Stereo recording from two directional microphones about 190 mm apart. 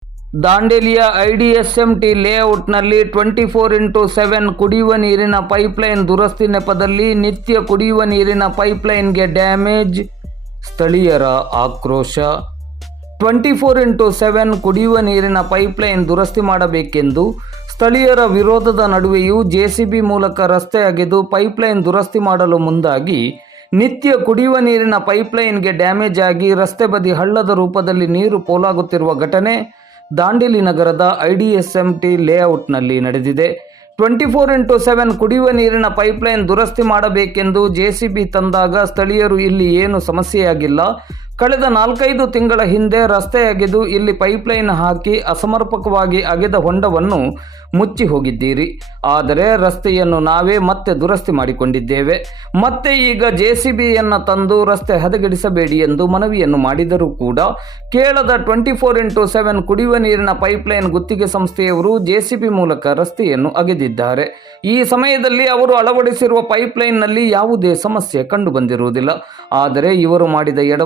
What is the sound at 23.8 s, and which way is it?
Speech, 20° right (ahead or behind).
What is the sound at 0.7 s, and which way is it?
Speech, 30° right (ahead or behind).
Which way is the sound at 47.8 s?
20° right (ahead or behind).